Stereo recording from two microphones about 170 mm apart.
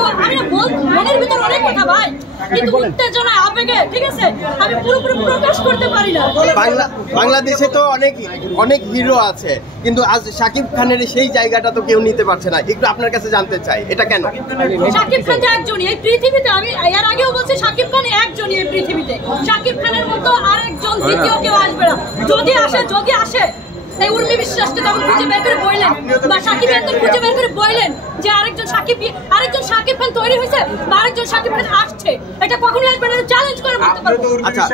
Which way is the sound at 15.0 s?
5° left (ahead or behind).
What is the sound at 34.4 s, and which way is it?
A man's voice, 20° left (ahead or behind).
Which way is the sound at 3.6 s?
25° left (ahead or behind).